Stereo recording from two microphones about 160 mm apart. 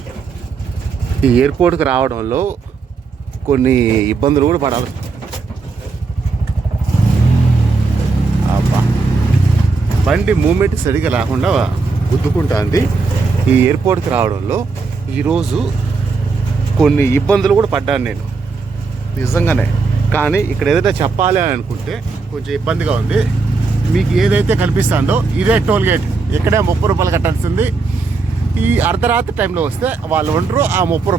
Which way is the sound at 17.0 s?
15° left (ahead or behind).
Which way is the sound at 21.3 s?
15° right (ahead or behind).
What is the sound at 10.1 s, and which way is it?
Speech, 5° right (ahead or behind).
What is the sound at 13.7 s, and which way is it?
Speech, 15° right (ahead or behind).